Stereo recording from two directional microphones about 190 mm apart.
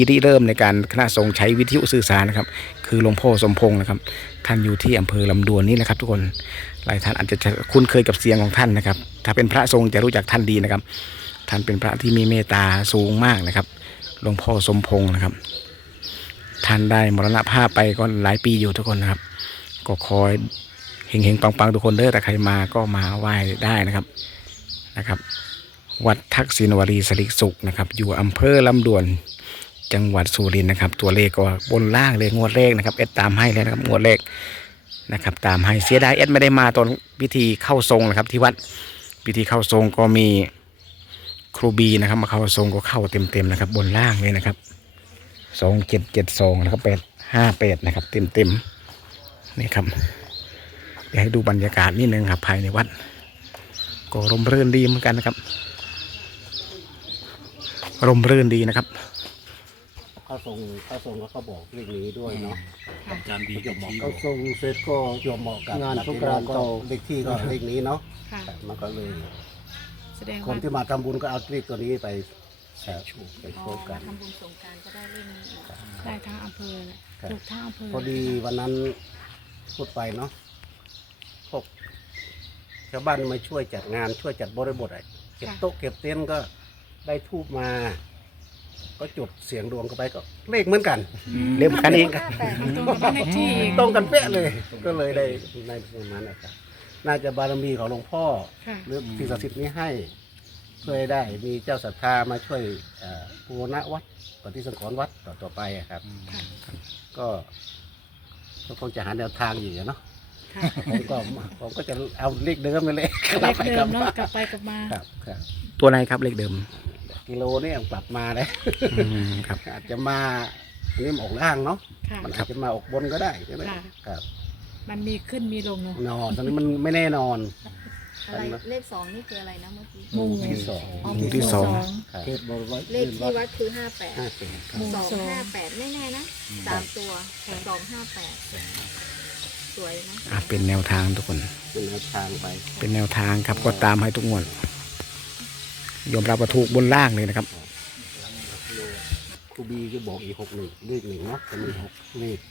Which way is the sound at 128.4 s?
65° right (ahead or behind).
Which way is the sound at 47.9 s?
20° left (ahead or behind).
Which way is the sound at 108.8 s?
Centre (ahead or behind).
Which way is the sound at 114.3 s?
50° right (ahead or behind).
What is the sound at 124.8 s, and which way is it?
Speech, 50° right (ahead or behind).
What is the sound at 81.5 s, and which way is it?
Speech, 15° right (ahead or behind).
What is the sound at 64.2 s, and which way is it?
Speech, 25° left (ahead or behind).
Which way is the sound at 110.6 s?
60° right (ahead or behind).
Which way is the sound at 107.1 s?
5° right (ahead or behind).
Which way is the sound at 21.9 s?
Centre (ahead or behind).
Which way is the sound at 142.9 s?
Centre (ahead or behind).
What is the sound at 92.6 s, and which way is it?
Speech, 55° right (ahead or behind).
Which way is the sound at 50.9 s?
15° left (ahead or behind).